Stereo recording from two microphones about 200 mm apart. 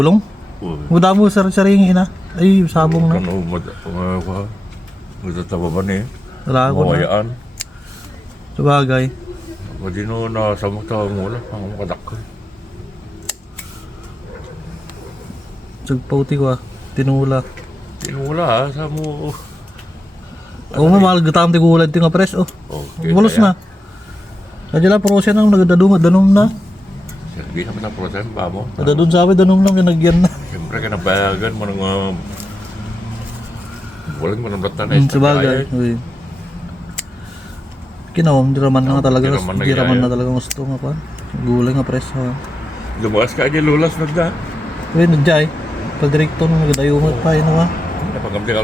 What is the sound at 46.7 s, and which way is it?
A man's voice, 5° left (ahead or behind).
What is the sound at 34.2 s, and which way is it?
Speech, 15° left (ahead or behind).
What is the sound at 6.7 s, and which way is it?
Speech, 15° left (ahead or behind).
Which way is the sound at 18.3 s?
15° left (ahead or behind).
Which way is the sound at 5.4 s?
20° left (ahead or behind).